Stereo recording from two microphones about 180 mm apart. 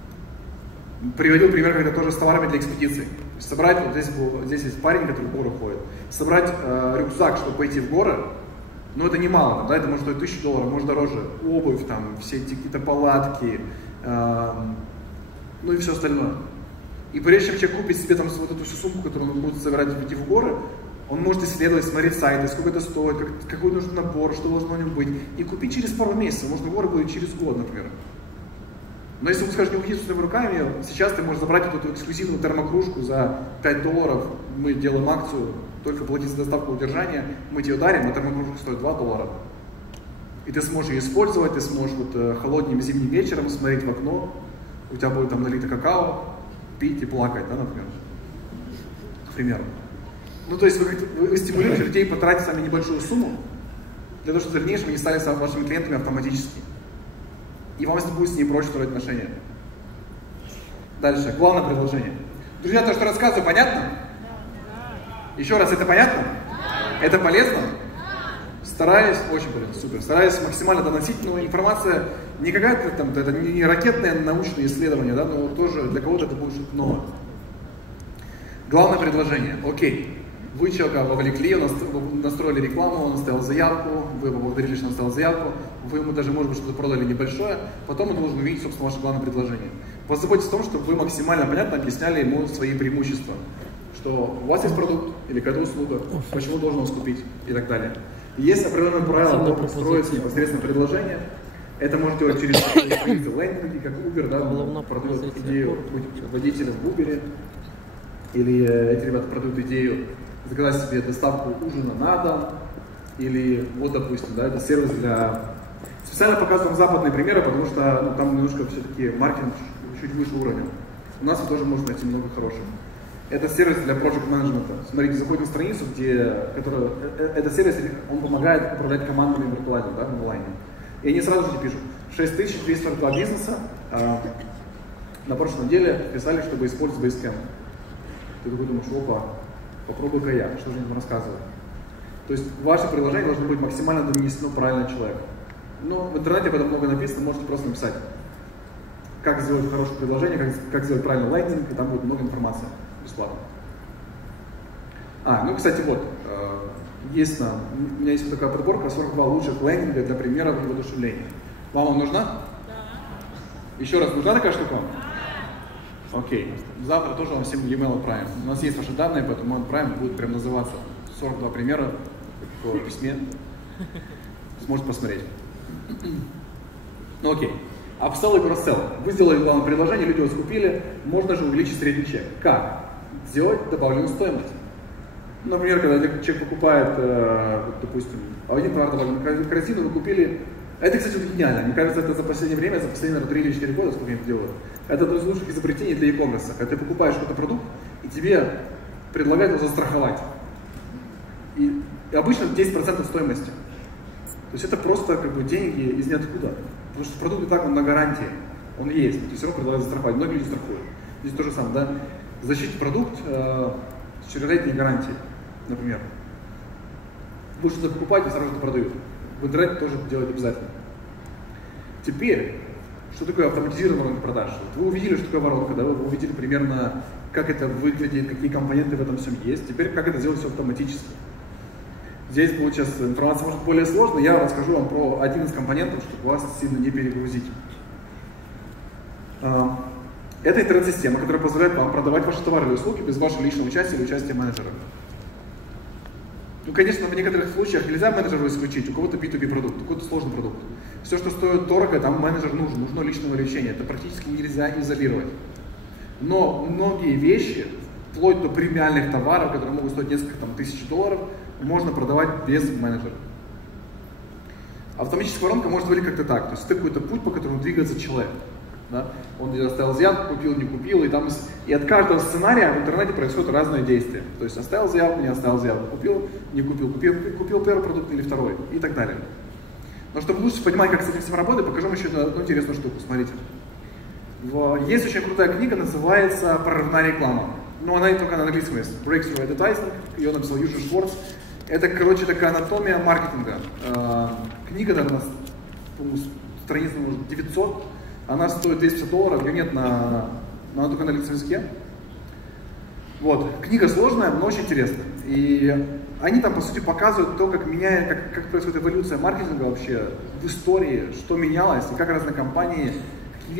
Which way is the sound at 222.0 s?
65° left (ahead or behind).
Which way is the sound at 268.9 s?
75° left (ahead or behind).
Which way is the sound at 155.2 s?
65° left (ahead or behind).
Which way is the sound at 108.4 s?
65° left (ahead or behind).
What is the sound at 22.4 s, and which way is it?
A man's voice, 60° left (ahead or behind).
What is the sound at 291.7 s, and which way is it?
A man's voice, 70° left (ahead or behind).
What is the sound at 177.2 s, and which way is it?
Speech, 65° left (ahead or behind).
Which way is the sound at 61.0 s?
65° left (ahead or behind).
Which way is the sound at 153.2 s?
65° left (ahead or behind).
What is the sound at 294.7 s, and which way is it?
A man's voice, 70° left (ahead or behind).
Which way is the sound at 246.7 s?
65° left (ahead or behind).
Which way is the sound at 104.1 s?
65° left (ahead or behind).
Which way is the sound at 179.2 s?
60° left (ahead or behind).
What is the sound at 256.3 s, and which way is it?
A man's voice, 65° left (ahead or behind).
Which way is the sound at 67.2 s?
60° left (ahead or behind).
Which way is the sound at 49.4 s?
60° left (ahead or behind).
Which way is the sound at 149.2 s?
65° left (ahead or behind).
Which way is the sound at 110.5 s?
65° left (ahead or behind).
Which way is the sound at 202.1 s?
65° left (ahead or behind).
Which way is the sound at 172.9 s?
70° left (ahead or behind).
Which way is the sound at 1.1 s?
65° left (ahead or behind).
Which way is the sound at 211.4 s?
70° left (ahead or behind).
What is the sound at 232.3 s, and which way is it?
A man's voice, 70° left (ahead or behind).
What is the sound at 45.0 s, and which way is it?
A man's voice, 65° left (ahead or behind).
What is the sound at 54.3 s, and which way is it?
A man's voice, 65° left (ahead or behind).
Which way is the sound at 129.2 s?
65° left (ahead or behind).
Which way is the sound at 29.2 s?
65° left (ahead or behind).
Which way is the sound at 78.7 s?
65° left (ahead or behind).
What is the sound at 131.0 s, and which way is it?
A man's voice, 65° left (ahead or behind).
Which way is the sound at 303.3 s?
70° left (ahead or behind).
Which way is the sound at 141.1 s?
65° left (ahead or behind).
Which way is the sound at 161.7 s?
55° left (ahead or behind).